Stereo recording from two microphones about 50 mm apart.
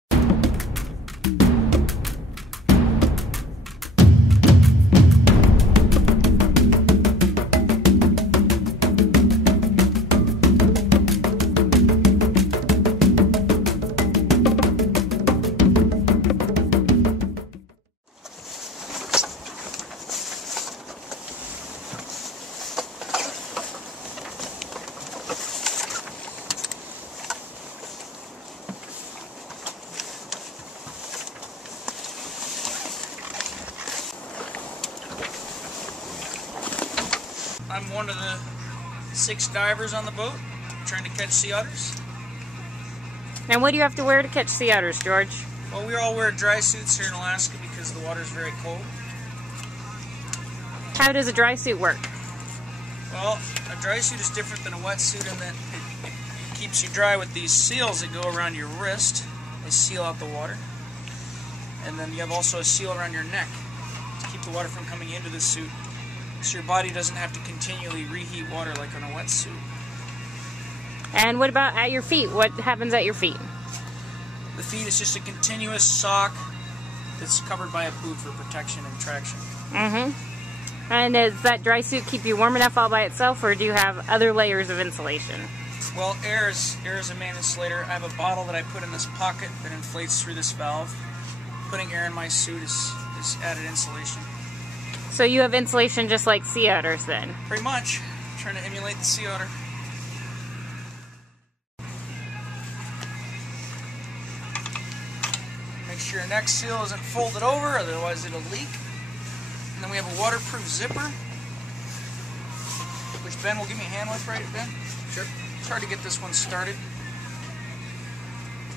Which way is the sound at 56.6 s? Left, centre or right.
Centre.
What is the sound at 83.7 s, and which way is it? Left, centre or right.
Speech, right.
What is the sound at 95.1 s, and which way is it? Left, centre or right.
A woman's voice, right.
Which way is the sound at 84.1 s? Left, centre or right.
Right.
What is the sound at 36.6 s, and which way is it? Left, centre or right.
Boat, left.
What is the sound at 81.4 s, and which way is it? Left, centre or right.
Speech, right.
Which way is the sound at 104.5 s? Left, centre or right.
Centre.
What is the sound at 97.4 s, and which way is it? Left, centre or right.
Speech, centre.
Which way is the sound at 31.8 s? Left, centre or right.
Centre.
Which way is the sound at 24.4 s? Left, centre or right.
Centre.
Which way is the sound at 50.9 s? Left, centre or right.
Right.